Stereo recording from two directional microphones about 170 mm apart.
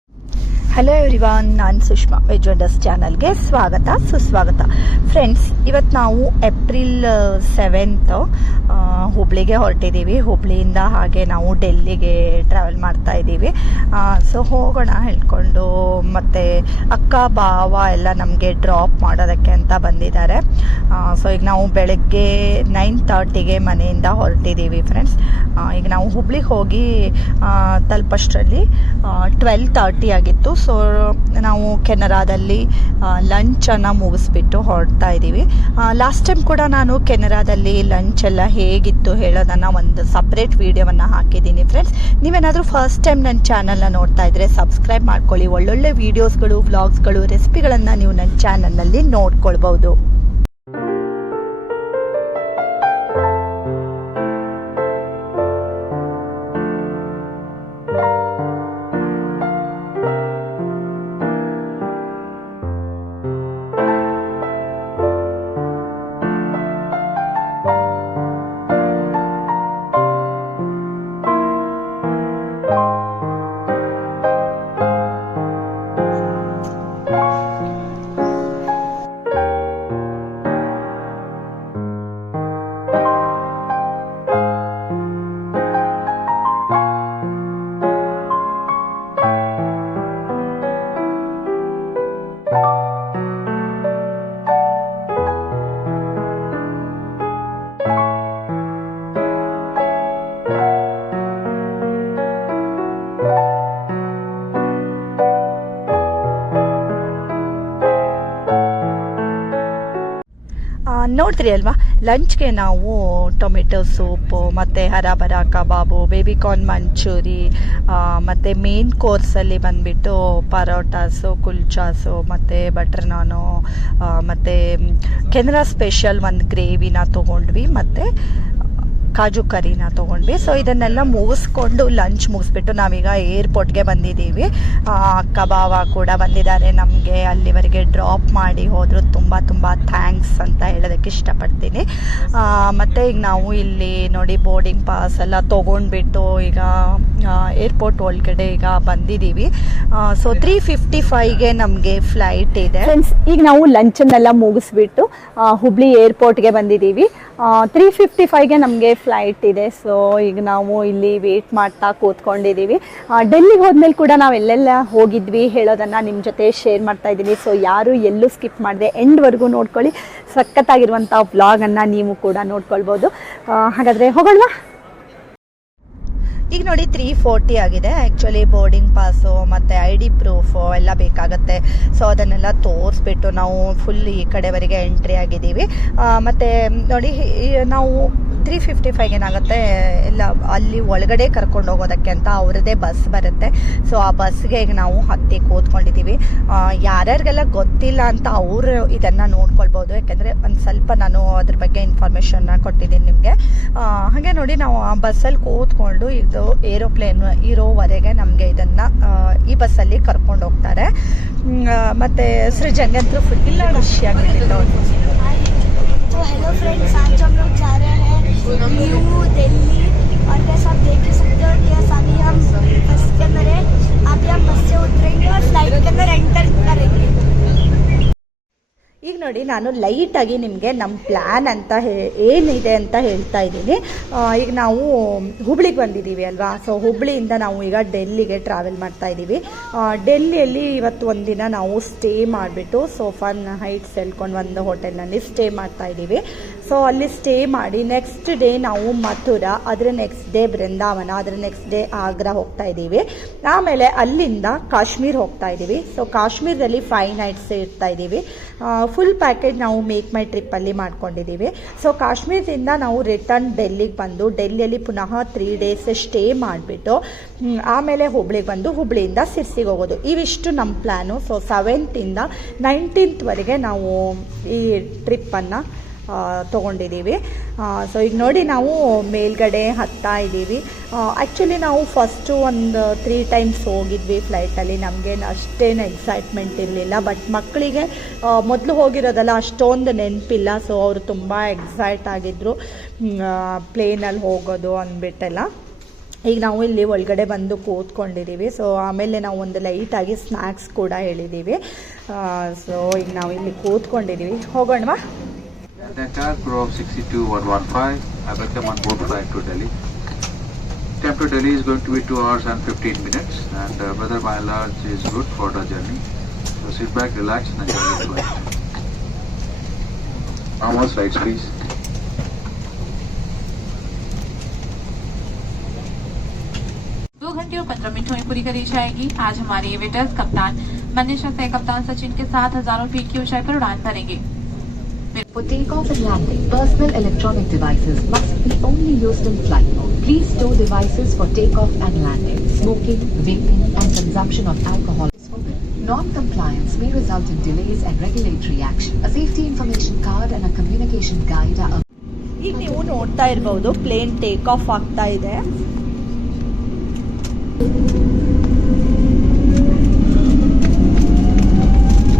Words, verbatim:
Hello everyone, ನಾನು Sushma. Veg wonders ಚಾನಲ್ಗೆ ಸ್ವಾಗತ ಸುಸ್ವಾಗತ. ಫ್ರೆಂಡ್ಸ್, ಇವತ್ತು ನಾವು ಏಪ್ರಿಲ್ ಸೆವೆಂತ್ ಹುಬ್ಳಿಗೆ ಹೊರಟಿದ್ದೀವಿ. ಹುಬ್ಳಿಯಿಂದ ಹಾಗೆ ನಾವು ಡೆಲ್ಲಿಗೆ ಟ್ರಾವೆಲ್ ಮಾಡ್ತಾ ಇದ್ದೀವಿ. ಸೊ ಹೋಗೋಣ ಹೇಳ್ಕೊಂಡು. ಮತ್ತು ಅಕ್ಕ ಬಾವ ಎಲ್ಲ ನಮಗೆ ಡ್ರಾಪ್ ಮಾಡೋದಕ್ಕೆ ಅಂತ ಬಂದಿದ್ದಾರೆ. ಸೊ ಈಗ ನಾವು ಬೆಳಗ್ಗೆ ನೈನ್ ತರ್ಟಿಗೆ ಮನೆಯಿಂದ ಹೊರಟಿದ್ದೀವಿ ಫ್ರೆಂಡ್ಸ್. ಈಗ ನಾವು ಹುಬ್ಳಿಗೆ ಹೋಗಿ ತಲುಪಷ್ಟರಲ್ಲಿ ಟ್ವೆಲ್ ತರ್ಟಿ ಆಗಿತ್ತು. ಸೊ ನಾವು ಕೆನರಾದಲ್ಲಿ ಲಂಚನ್ನು ಮುಗಿಸ್ಬಿಟ್ಟು ಹೊರಡ್ತಾ ಇದ್ದೀವಿ. ಲಾಸ್ಟ್ ಟೈಮ್ ಕೂಡ ನಾನು ಕೆನರಾದಲ್ಲಿ ಲಂಚ್ ಎಲ್ಲ ಹೇಗಿತ್ತು ಹೇಳೋದನ್ನು ಒಂದು ಸಪ್ರೇಟ್ ವಿಡಿಯೋವನ್ನು ಹಾಕಿದ್ದೀನಿ ಫ್ರೆಂಡ್ಸ್. ನೀವೇನಾದರೂ ಫಸ್ಟ್ ಟೈಮ್ ನನ್ನ ಚಾನಲ್ನ ನೋಡ್ತಾ ಇದ್ದರೆ ಸಬ್ಸ್ಕ್ರೈಬ್ ಮಾಡ್ಕೊಳ್ಳಿ. ಒಳ್ಳೊಳ್ಳೆ ವೀಡಿಯೋಸ್ಗಳು, ವ್ಲಾಗ್ಸ್ಗಳು, ರೆಸಿಪಿಗಳನ್ನು ನೀವು ನನ್ನ ಚಾನಲ್ನಲ್ಲಿ ನೋಡ್ಕೊಳ್ಬೋದು. ನೋಡಿದ್ರಿ ಅಲ್ವಾ, ಲಂಚ್ಗೆ ನಾವು ಟೊಮೆಟೊ ಸೂಪು ಮತ್ತು ಹರಾಬರ ಕಬಾಬು, ಬೇಬಿಕಾರ್ನ್ ಮಂಚೂರಿ, ಮತ್ತು ಮೇನ್ ಕೋರ್ಸಲ್ಲಿ ಬಂದುಬಿಟ್ಟು ಪರೋಟಾಸು, ಕುಲ್ಚಾಸು, ಮತ್ತು ಬಟರ್ ನಾನು, ಮತ್ತು ಕೆನರಾ ಸ್ಪೆಷಲ್ ಒಂದು ಗ್ರೇವಿನ ತೊಗೊಂಡ್ವಿ, ಮತ್ತು ಕಾಜು ಕರಿನ ತೊಗೊಂಡ್ವಿ. ಸೊ ಇದನ್ನೆಲ್ಲ ಮುಗಿಸ್ಕೊಂಡು ಲಂಚ್ ಮುಗಿಸ್ಬಿಟ್ಟು ನಾವೀಗ ಏರ್ಪೋರ್ಟ್ಗೆ ಬಂದಿದ್ದೀವಿ. ಅಕ್ಕ ಬಾವ ಕೂಡ ಬಂದಿದ್ದಾರೆ, ನಮಗೆ ಅಲ್ಲಿವರೆಗೆ ಡ್ರಾಪ್ ಮಾಡಿ ಹೋದರು. ತುಂಬ ತುಂಬ ಥ್ಯಾಂಕ್ಸ್ ಅಂತ ಹೇಳೋದಕ್ಕೆ ಇಷ್ಟಪಡ್ತೀನಿ. ಮತ್ತು ಈಗ ನಾವು ಇಲ್ಲಿ ನೋಡಿ ಬೋರ್ಡಿಂಗ್ ಪಾಸ್ ಎಲ್ಲ ತೊಗೊಂಡ್ಬಿಟ್ಟು ಈಗ ಏರ್ಪೋರ್ಟ್ ಒಳಗಡೆ ಈಗ ಬಂದಿದ್ದೀವಿ. ಸೊ ತ್ರೀ ಫಿಫ್ಟಿ ಫೈವ್ಗೆ ನಮಗೆ ಫ್ಲೈಟ್ ಇದೆ ಫ್ರೆಂಡ್ಸ್. ಈಗ ನಾವು ಲಂಚನ್ನೆಲ್ಲ ಮುಗಿಸ್ಬಿಟ್ಟು ಹುಬ್ಳಿ ಏರ್ಪೋರ್ಟ್ಗೆ ಬಂದಿದ್ದೀವಿ. ತ್ರೀ ಫಿಫ್ಟಿ ಫೈವ್ಗೆ ನಮಗೆ ಫ್ಲೈಟ್ ಇದೆ. ಸೊ ಈಗ ನಾವು ಇಲ್ಲಿ ವೇಟ್ ಮಾಡ್ತಾ ಕೂತ್ಕೊಂಡಿದ್ದೀವಿ. ಡೆಲ್ಲಿಗೆ ಹೋದ್ಮೇಲೆ ಕೂಡ ನಾವು ಎಲ್ಲೆಲ್ಲ ಹೋಗಿದ್ವಿ ಹೇಳೋದನ್ನು ನಿಮ್ಮ ಜೊತೆ ಶೇರ್ ಮಾಡ್ತಾ ಇದ್ದೀನಿ. ಸೊ ಯಾರು ಎಲ್ಲೂ ಸ್ಕಿಪ್ ಮಾಡಿದೆ ಎಂಡ್ವರೆಗೂ ನೋಡ್ಕೊಳ್ಳಿ. ಸಖತ್ತಾಗಿರುವಂಥ ವ್ಲಾಗನ್ನು ನೀವು ಕೂಡ ನೋಡ್ಕೊಳ್ಬೋದು. ಹಾಗಾದರೆ ಹೋಗೋಣ. ಈಗ ನೋಡಿ ತ್ರೀ ಫೋರ್ಟಿ ಆಗಿದೆ. ಆ್ಯಕ್ಚುಲಿ ಬೋರ್ಡಿಂಗ್ ಪಾಸು ಮತ್ತು ಐ ಡಿ ಪ್ರೂಫು ಎಲ್ಲ ಬೇಕಾಗತ್ತೆ. ಸೊ ಅದನ್ನೆಲ್ಲ ತೋರಿಸ್ಬಿಟ್ಟು ನಾವು ಫುಲ್ ಈ ಕಡೆವರೆಗೆ ಎಂಟ್ರಿ ಆಗಿದ್ದೀವಿ. ಮತ್ತು ನೋಡಿ ನಾವು ತ್ರೀ ಫಿಫ್ಟಿ ಫೈವ್ ಏನಾಗುತ್ತೆ ಎಲ್ಲ ಅಲ್ಲಿ ಒಳಗಡೆ ಕರ್ಕೊಂಡು ಹೋಗೋದಕ್ಕೆ ಅಂತ ಅವ್ರದ್ದೇ ಬಸ್ ಬರುತ್ತೆ. ಸೊ ಆ ಬಸ್ಗೆ ಈಗ ನಾವು ಹತ್ತಿ ಕೂತ್ಕೊಂಡಿದ್ದೀವಿ. ಯಾರ್ಯಾರಿಗೆಲ್ಲ ಗೊತ್ತಿಲ್ಲ ಅಂತ ಅವರು ಇದನ್ನು ನೋಡ್ಕೊಳ್ಬೋದು, ಯಾಕೆಂದರೆ ಒಂದು ಸ್ವಲ್ಪ ನಾನು ಅದ್ರ ಬಗ್ಗೆ ಇನ್ಫಾರ್ಮೇಷನ್ನ ಕೊಟ್ಟಿದ್ದೀನಿ ನಿಮಗೆ. ಹಾಗೆ ನೋಡಿ ನಾವು ಆ ಬಸ್ಸಲ್ಲಿ ಕೂತ್ಕೊಂಡು ಇದು ಏರೋಪ್ಲೇನ್ ಇರೋವರೆಗೆ ನಮಗೆ ಇದನ್ನು ಈ ಬಸ್ಸಲ್ಲಿ ಕರ್ಕೊಂಡು ಹೋಗ್ತಾರೆ. ಮತ್ತು ಸೃಜನ್ಯಂತೂ ಫುಲ್ ಖುಷಿಯಾಗಿತ್ತು. तो हेलो फ्रेंड्स, आज हम लोग जा रहे हैं न्यू दिल्ली और जैसा आप देख सकते हो कि अभी हम बस के अंदर है. अभी हम बस से उतरेंगे और फ्लाइट के अंदर एंटर करेंगे. ಈಗ ನೋಡಿ ನಾನು ಲೈಟಾಗಿ ನಿಮಗೆ ನಮ್ಮ ಪ್ಲ್ಯಾನ್ ಅಂತ ಏನಿದೆ ಅಂತ ಹೇಳ್ತಾ ಇದ್ದೀನಿ. ಈಗ ನಾವು ಹುಬ್ಳಿಗೆ ಬಂದಿದ್ದೀವಿ ಅಲ್ವಾ. ಸೊ ಹುಬ್ಳಿಯಿಂದ ನಾವು ಈಗ ಡೆಲ್ಲಿಗೆ ಟ್ರಾವೆಲ್ ಮಾಡ್ತಾ ಇದ್ದೀವಿ. ಡೆಲ್ಲಿಯಲ್ಲಿ ಇವತ್ತು ಒಂದಿನ ನಾವು ಸ್ಟೇ ಮಾಡಿಬಿಟ್ಟು ಸೋಫಾನ್ ಹೈಟ್ಸ್ ಹೇಳ್ಕೊಂಡು ಒಂದು ಹೋಟೆಲ್ನಲ್ಲಿ ಸ್ಟೇ ಮಾಡ್ತಾ ಇದ್ದೀವಿ. ಸೊ ಅಲ್ಲಿ ಸ್ಟೇ ಮಾಡಿ ನೆಕ್ಸ್ಟ್ ಡೇ ನಾವು ಮಥುರಾ, ಅದರ ನೆಕ್ಸ್ಟ್ ಡೇ ಬೃಂದಾವನ, ಅದರ ನೆಕ್ಸ್ಟ್ ಡೇ ಆಗ್ರಾ ಹೋಗ್ತಾ ಇದ್ದೀವಿ. ಆಮೇಲೆ ಅಲ್ಲಿಂದ ಕಾಶ್ಮೀರ್ ಹೋಗ್ತಾ ಇದ್ದೀವಿ. ಸೊ ಕಾಶ್ಮೀರದಲ್ಲಿ ಫೈವ್ ನೈಟ್ಸ್ ಇರ್ತಾ ಇದ್ದೀವಿ. ಫುಲ್ ಪ್ಯಾಕೇಜ್ ನಾವು ಮೇಕ್ ಮೈ ಟ್ರಿಪ್ಪಲ್ಲಿ ಮಾಡ್ಕೊಂಡಿದ್ದೀವಿ. ಸೊ ಕಾಶ್ಮೀರದಿಂದ ನಾವು ರಿಟರ್ನ್ ಡೆಲ್ಲಿಗೆ ಬಂದು ಡೆಲ್ಲಿಯಲ್ಲಿ ಪುನಃ ತ್ರೀ ಡೇಸ್ ಸ್ಟೇ ಮಾಡಿಬಿಟ್ಟು ಆಮೇಲೆ ಹುಬ್ಳಿಗೆ ಬಂದು ಹುಬ್ಳಿಯಿಂದ ಸಿರ್ಸಿಗೆ ಹೋಗೋದು. ಇವಿಷ್ಟು ನಮ್ಮ ಪ್ಲ್ಯಾನು. ಸೊ ಸೆವೆಂತಿಂದ ನೈನ್ಟೀನ್ತ್ವರೆಗೆ ನಾವು ಈ ಟ್ರಿಪ್ಪನ್ನು ತೊಗೊಂಡಿದ್ದೀವಿ. ಸೊ ಈಗ ನೋಡಿ ನಾವು ಮೇಲ್ಗಡೆ ಹತ್ತಾ ಇದ್ದೀವಿ. ಆ್ಯಕ್ಚುಲಿ ನಾವು ಫಸ್ಟು ಒಂದು ತ್ರೀ ಟೈಮ್ಸ್ ಹೋಗಿದ್ವಿ ಫ್ಲೈಟಲ್ಲಿ. ನಮಗೇನು ಅಷ್ಟೇನು ಎಕ್ಸೈಟ್ಮೆಂಟ್ ಇರಲಿಲ್ಲ. ಬಟ್ ಮಕ್ಕಳಿಗೆ ಮೊದಲು ಹೋಗಿರೋದಲ್ಲ ಅಷ್ಟೊಂದು ನೆನಪಿಲ್ಲ. ಸೊ ಅವರು ತುಂಬ ಎಕ್ಸೈಟ್ ಆಗಿದ್ದರು ಪ್ಲೇನಲ್ಲಿ ಹೋಗೋದು ಅಂದ್ಬಿಟ್ಟೆಲ್ಲ. ಈಗ ನಾವು ಇಲ್ಲಿ ಒಳಗಡೆ ಬಂದು ಕೂತ್ಕೊಂಡಿದ್ದೀವಿ. ಸೊ ಆಮೇಲೆ ನಾವು ಒಂದು ಲೈಟಾಗಿ ಸ್ನ್ಯಾಕ್ಸ್ ಕೂಡ ಹೇಳಿದ್ದೀವಿ. ಸೊ ಈಗ ನಾವು ಇಲ್ಲಿ ಕೂತ್ಕೊಂಡಿದ್ದೀವಿ. ಹೋಗೋಣವಾ? Dakar, Chrome six two one one five. I welcome on board flight to Delhi. Time to Delhi is going to be two hours and fifteen minutes, and uh, weather by and large is good for the journey. So sit back, relax, and enjoy the flight. Normal slides, please. दो घंटे और पंद्रह मिनटों में पूरी करी जाएगी. आज हमारे वेटर्स कप्तान मनीषा से कप्तान सचिन के साथ हजारों फीट की ऊंचाई पर उड़ान भरेंगे. For takeoff and landing, personal electronic devices must be only used in flight mode. Please store devices for takeoff and landing. Smoking, vaping, and consumption of alcohol is forbidden. Non-compliance may result in delays and regulatory action. A safety information card and a communication guide are. ಈಗ ನೀವು ನೋಡ್ತಾ ಇರಬಹುದು plane take off ಆಗ್ತಾ ಇದೆ.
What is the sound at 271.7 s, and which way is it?
Speech, 10° right (ahead or behind).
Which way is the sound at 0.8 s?
Centre (ahead or behind).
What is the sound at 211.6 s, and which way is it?
Speech, 5° left (ahead or behind).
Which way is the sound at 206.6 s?
5° left (ahead or behind).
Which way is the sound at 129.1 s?
Centre (ahead or behind).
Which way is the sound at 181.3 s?
Centre (ahead or behind).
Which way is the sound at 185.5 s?
Centre (ahead or behind).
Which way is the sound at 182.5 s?
5° right (ahead or behind).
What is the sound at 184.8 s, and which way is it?
Speech, 45° right (ahead or behind).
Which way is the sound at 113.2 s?
5° right (ahead or behind).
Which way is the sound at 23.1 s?
10° right (ahead or behind).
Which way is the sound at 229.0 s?
10° right (ahead or behind).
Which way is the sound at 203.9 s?
5° left (ahead or behind).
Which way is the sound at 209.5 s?
Centre (ahead or behind).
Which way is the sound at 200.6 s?
5° left (ahead or behind).